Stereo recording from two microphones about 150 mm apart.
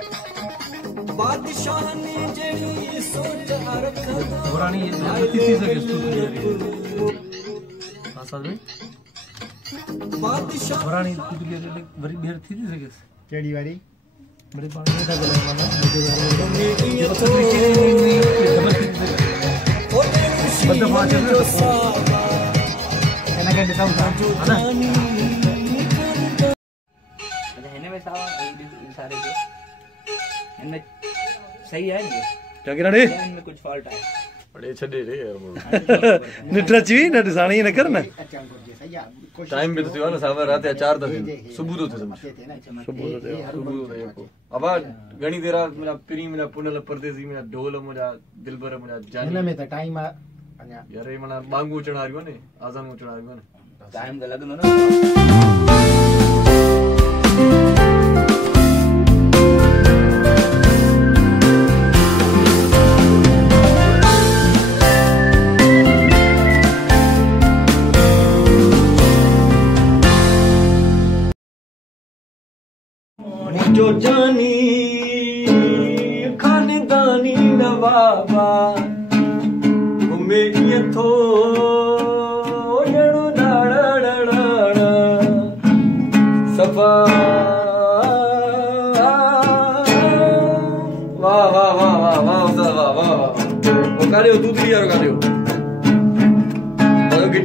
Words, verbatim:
बादशाह ने जड़ी सोच रखा पुरानी ये असल में बादशाह पुरानी बड़ी बेर थी थी सके केड़ी वाली बड़े पानी था गला मानो वीडियो बंदा बात है एना के दिखाऊं था है ना रहने में था सारे जो इनमें सही है ये क्या गिरा रे इनमें कुछ फॉल्ट है बड़े छड़े रे यार निटरची न दिसानी न करना टाइम भी तो थियो ना सावर रात चार थे सुबह तो थे सुबह तो थे सुबह तो अब घणी देर मेरा प्री मेरा पुनल परदेसी मेरा ढोल मेरा दिलबर मेरा जान में तो टाइम अ냐 यार ये मना बांगू चढ़ा रियो ने आजान चढ़ा रियो ने टाइम तो लगनो ना जो जानी खानदानी नवाबा घुमे ये थो जड़ो डाड़ा डाड़ा सफा वाह वाह वाह वाह वाह वाह वाह वो काले हो दूध लिया काले हो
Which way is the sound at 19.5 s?
85° right.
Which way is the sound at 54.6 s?
Centre (ahead or behind).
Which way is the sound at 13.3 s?
75° left (ahead or behind).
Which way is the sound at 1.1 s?
70° right (ahead or behind).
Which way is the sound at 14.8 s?
55° right (ahead or behind).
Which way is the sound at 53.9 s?
15° left (ahead or behind).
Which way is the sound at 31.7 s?
65° left (ahead or behind).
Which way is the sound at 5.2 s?
90° right.